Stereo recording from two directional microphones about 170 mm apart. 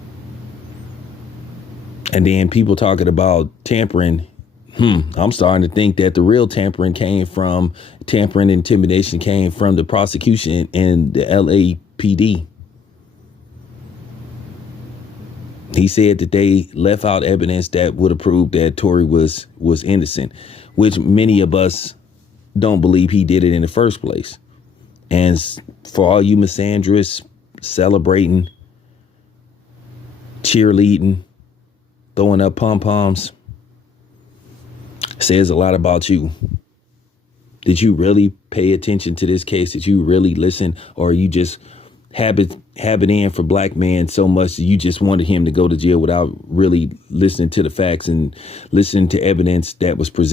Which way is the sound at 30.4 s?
35° left (ahead or behind).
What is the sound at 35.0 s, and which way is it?
Speech, 35° left (ahead or behind).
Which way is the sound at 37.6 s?
35° left (ahead or behind).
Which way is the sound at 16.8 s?
35° left (ahead or behind).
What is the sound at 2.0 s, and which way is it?
Speech, 40° left (ahead or behind).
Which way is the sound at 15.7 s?
35° left (ahead or behind).